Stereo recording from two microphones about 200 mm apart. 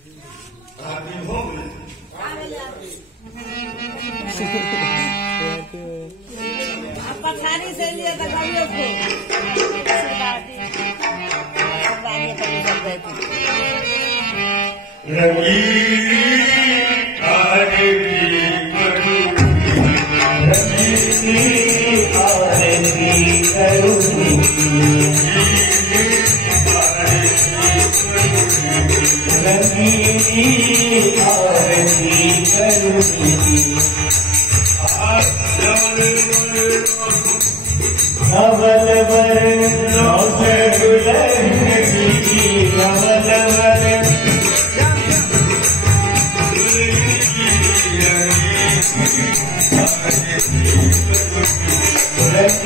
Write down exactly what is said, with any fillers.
पखारी से लिए तो कभी नवल बर नौसे दुल्हन की नवल बर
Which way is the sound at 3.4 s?
50° left (ahead or behind).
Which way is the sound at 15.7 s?
45° left (ahead or behind).